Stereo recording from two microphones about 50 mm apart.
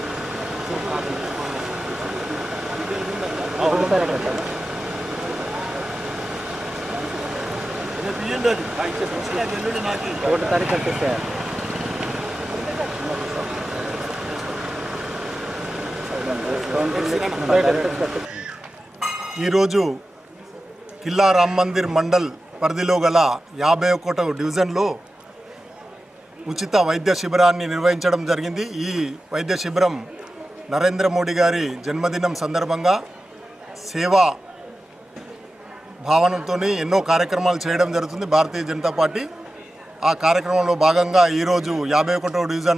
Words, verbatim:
ఒకటి తారీఖు కట్టేసా ఈరోజు కిల్లా రామ్ మందిర్ మండల్ పరిధిలో గల యాభై ఒకటో డివిజన్లో ఉచిత వైద్య శిబిరాన్ని నిర్వహించడం జరిగింది. ఈ వైద్య శిబిరం నరేంద్ర మోడీ గారి జన్మదినం సందర్భంగా సేవా భావనతో ఎన్నో కార్యక్రమాలు చేయడం జరుగుతుంది భారతీయ జనతా పార్టీ. ఆ కార్యక్రమంలో భాగంగా ఈరోజు యాభై ఒకటో డివిజన్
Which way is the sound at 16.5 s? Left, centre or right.
Centre.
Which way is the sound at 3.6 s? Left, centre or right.
Centre.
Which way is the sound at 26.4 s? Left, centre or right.
Centre.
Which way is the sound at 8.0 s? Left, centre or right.
Centre.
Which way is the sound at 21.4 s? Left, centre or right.
Centre.